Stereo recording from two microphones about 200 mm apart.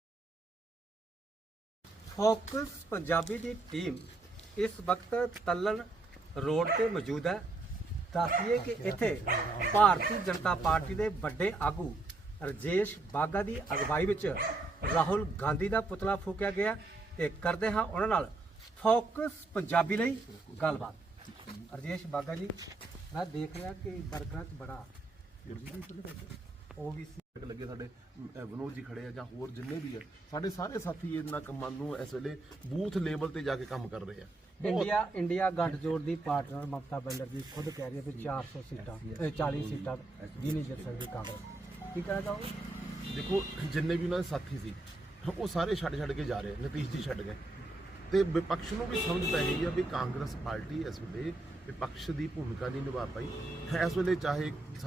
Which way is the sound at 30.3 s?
15° left (ahead or behind).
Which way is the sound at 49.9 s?
Centre (ahead or behind).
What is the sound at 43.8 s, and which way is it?
Speech, centre (ahead or behind).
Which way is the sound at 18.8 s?
10° left (ahead or behind).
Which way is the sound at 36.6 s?
5° left (ahead or behind).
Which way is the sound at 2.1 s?
15° left (ahead or behind).